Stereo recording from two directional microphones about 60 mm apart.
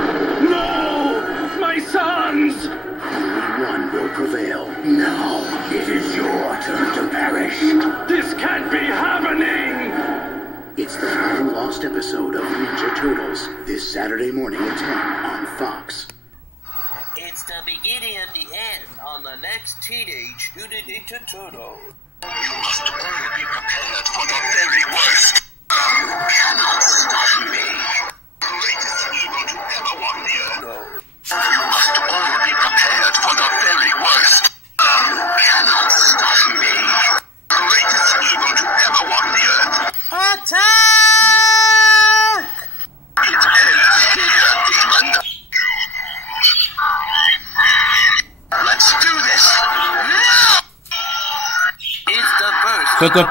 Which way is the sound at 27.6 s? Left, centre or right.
Left.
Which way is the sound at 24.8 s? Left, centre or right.
Left.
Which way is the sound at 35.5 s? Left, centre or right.
Left.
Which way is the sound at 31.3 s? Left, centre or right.
Left.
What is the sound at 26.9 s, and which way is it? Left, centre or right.
Music, left.